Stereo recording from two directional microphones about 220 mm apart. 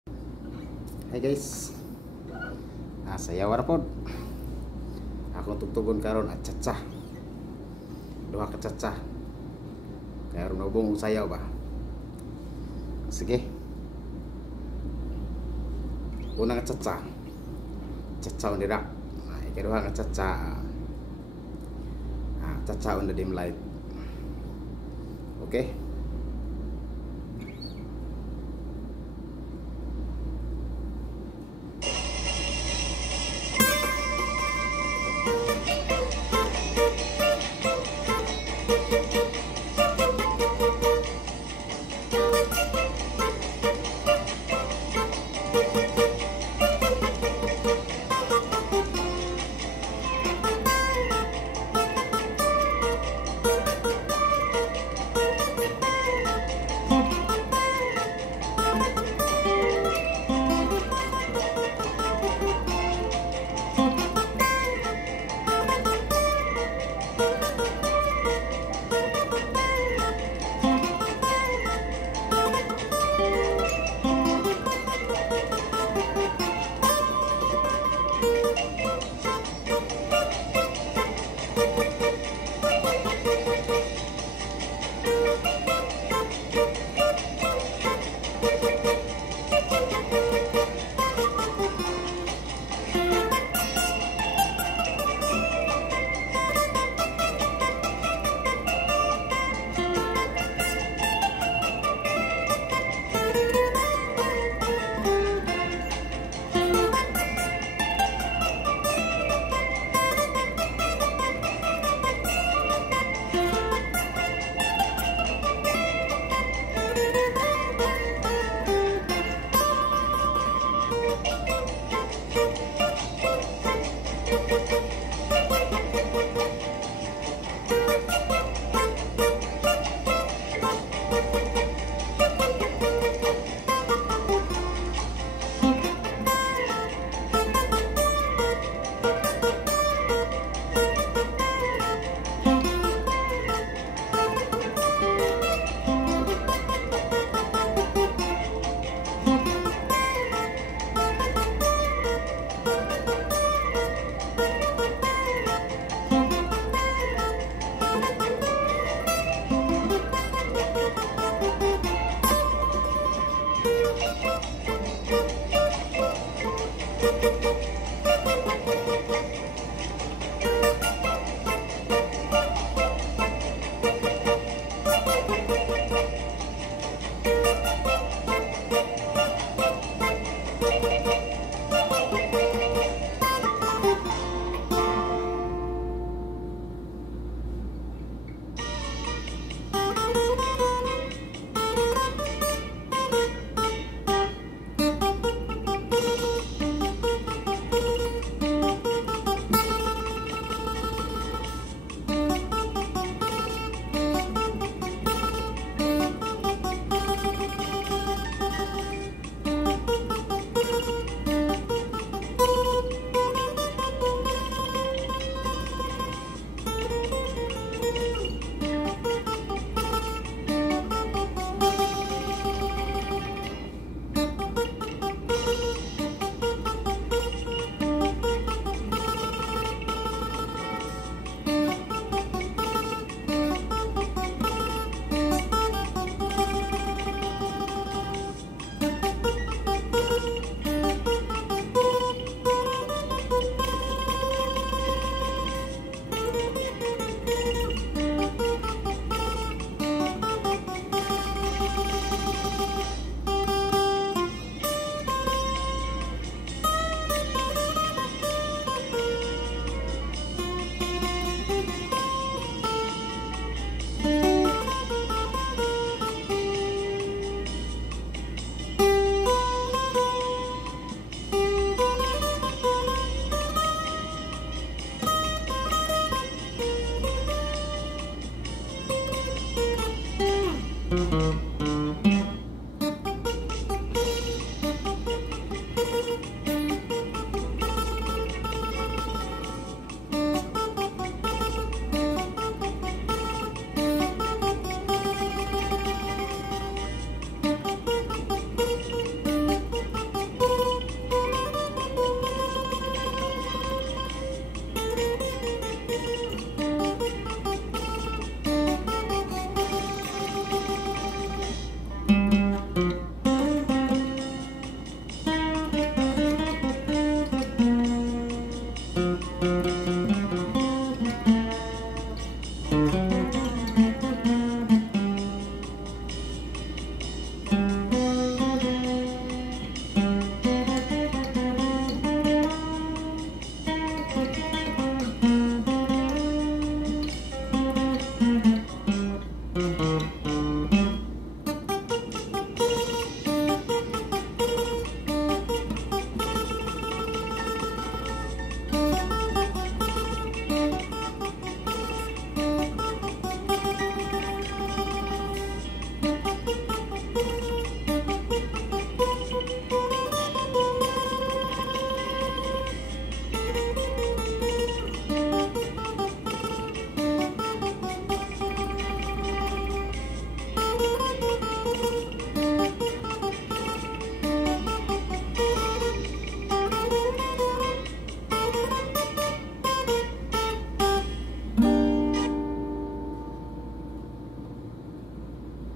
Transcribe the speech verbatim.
Hai guys, nah saya warpod aku tugtugon karon at cacah doa ka cacah karon nabong sayaw ba. Sige, unang ka cacah cacah on the rock, nah ikaduha ka cacah ah cacah on the dim light. Okay,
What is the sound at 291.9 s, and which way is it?
Music, 10° right (ahead or behind).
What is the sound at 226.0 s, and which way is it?
Music, 10° right (ahead or behind).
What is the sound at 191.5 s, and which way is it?
Music, 10° right (ahead or behind).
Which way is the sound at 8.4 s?
Centre (ahead or behind).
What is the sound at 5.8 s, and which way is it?
Speech, centre (ahead or behind).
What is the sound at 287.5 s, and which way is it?
Music, 10° right (ahead or behind).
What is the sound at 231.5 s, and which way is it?
Music, 10° right (ahead or behind).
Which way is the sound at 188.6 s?
45° right (ahead or behind).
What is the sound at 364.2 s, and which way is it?
Music, 10° right (ahead or behind).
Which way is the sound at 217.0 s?
45° right (ahead or behind).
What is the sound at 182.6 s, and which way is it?
Music, 45° right (ahead or behind).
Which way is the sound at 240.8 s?
10° right (ahead or behind).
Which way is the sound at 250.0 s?
10° right (ahead or behind).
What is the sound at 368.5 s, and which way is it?
Music, 45° right (ahead or behind).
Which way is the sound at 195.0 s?
10° right (ahead or behind).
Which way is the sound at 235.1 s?
10° right (ahead or behind).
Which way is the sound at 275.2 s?
10° right (ahead or behind).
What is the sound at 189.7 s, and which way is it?
Music, 10° right (ahead or behind).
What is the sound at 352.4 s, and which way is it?
Music, 10° right (ahead or behind).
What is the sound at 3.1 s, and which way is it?
Speech, centre (ahead or behind).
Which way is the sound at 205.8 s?
10° right (ahead or behind).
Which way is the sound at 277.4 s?
45° right (ahead or behind).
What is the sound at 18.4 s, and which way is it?
Speech, centre (ahead or behind).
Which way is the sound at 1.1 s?
Centre (ahead or behind).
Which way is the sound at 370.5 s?
10° right (ahead or behind).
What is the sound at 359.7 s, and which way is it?
Music, 10° right (ahead or behind).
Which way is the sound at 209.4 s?
10° right (ahead or behind).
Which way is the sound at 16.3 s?
Centre (ahead or behind).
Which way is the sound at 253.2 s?
10° right (ahead or behind).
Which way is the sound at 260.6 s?
45° right (ahead or behind).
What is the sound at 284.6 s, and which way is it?
Music, 10° right (ahead or behind).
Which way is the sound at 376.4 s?
10° right (ahead or behind).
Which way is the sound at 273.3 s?
10° right (ahead or behind).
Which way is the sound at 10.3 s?
Centre (ahead or behind).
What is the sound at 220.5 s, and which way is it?
Music, 10° right (ahead or behind).